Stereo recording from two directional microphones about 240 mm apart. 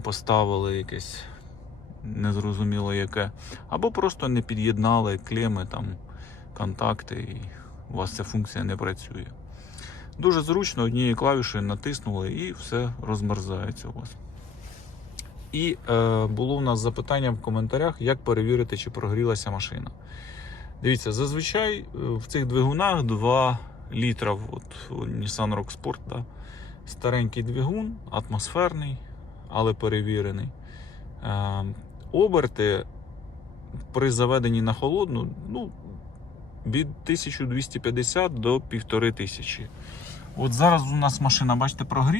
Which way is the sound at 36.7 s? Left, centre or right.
Centre.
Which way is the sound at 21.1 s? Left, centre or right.
Centre.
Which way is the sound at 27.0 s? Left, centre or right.
Centre.